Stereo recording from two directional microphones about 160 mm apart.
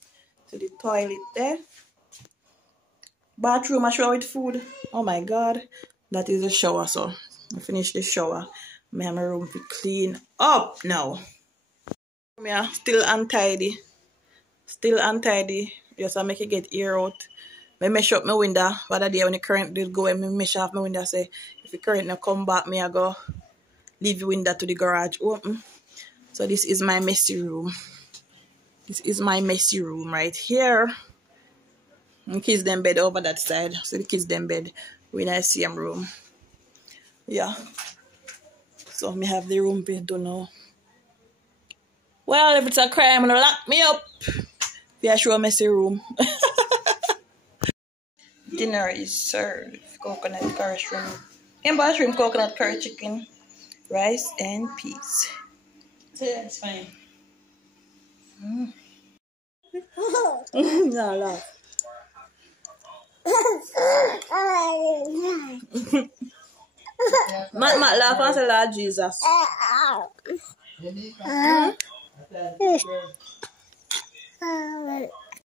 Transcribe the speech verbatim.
to the toilet there. Bathroom, I shower with food. Oh my god. That is the shower, so I finish the shower. I have my room to clean up now. I'm still untidy. Still untidy. Just I make it get air out. I mesh up my window. What I did when the current did go, I mesh off my window. Say, if the current now come back, me I go leave the window to the garage open. So this is my messy room. This is my messy room right here. And kids them bed over that side. So the kids them bed in the same room. Yeah. So me have the room bed done now. Well, if it's a crime, gonna lock me up. Yeah, show a messy room. Dinner is served. Coconut curry shrimp. Ember shrimp, coconut curry chicken, rice and peas. So yeah, it's fine. Mm. No, no. Mat mat laugh and say Lord Jesus. Mm.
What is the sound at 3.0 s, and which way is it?
Speech, 15° right (ahead or behind).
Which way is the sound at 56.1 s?
65° right (ahead or behind).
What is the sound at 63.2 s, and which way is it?
Babbling, 35° left (ahead or behind).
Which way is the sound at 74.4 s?
20° left (ahead or behind).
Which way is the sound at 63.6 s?
15° left (ahead or behind).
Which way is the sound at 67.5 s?
10° right (ahead or behind).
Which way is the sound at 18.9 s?
20° right (ahead or behind).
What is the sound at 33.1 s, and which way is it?
Speech, 40° right (ahead or behind).